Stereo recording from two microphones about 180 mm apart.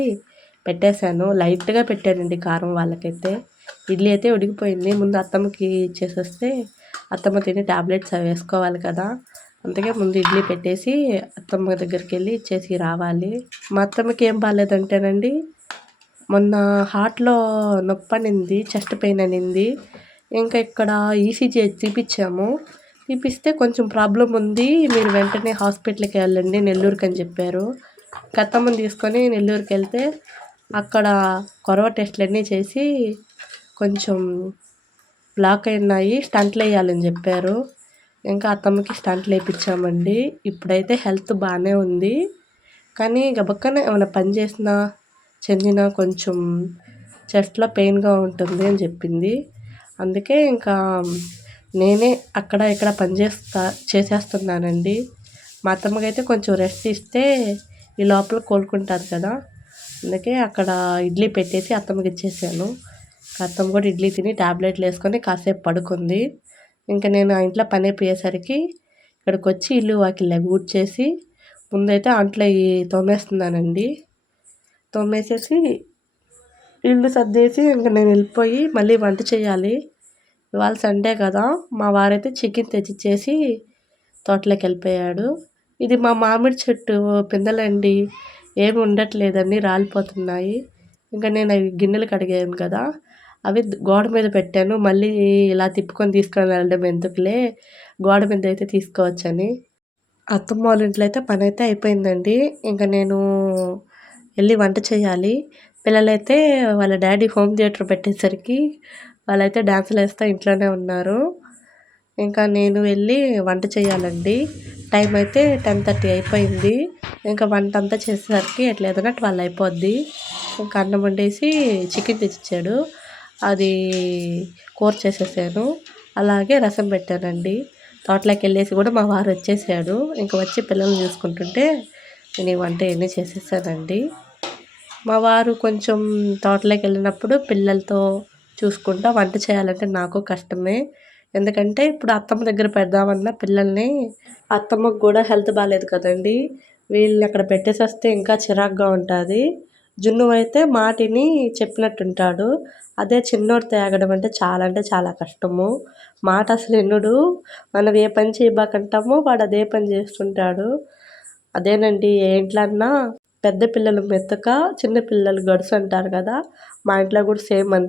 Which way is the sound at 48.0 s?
10° right (ahead or behind).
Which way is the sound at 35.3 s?
5° right (ahead or behind).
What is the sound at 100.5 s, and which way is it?
Speech, 10° left (ahead or behind).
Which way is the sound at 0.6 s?
5° right (ahead or behind).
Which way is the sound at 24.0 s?
5° right (ahead or behind).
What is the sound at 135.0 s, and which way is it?
Speech, centre (ahead or behind).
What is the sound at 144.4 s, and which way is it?
A woman's voice, 15° left (ahead or behind).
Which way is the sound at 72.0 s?
5° right (ahead or behind).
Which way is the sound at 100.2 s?
20° left (ahead or behind).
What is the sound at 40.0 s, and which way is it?
Speech, 5° right (ahead or behind).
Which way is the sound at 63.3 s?
5° right (ahead or behind).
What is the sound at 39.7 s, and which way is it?
Speech, 15° right (ahead or behind).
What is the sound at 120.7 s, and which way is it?
Speech, centre (ahead or behind).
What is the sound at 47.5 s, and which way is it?
Speech, 5° right (ahead or behind).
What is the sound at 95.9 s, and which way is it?
Speech, 5° right (ahead or behind).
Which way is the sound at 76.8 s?
25° left (ahead or behind).